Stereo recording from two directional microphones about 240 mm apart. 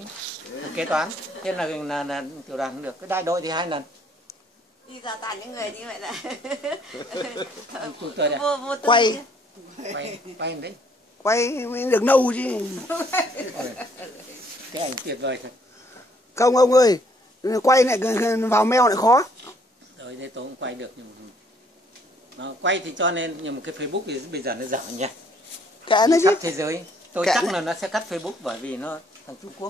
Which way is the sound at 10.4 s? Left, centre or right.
Right.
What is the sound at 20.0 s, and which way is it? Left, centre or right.
Speech, right.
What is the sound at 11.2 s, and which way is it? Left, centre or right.
A man's voice, centre.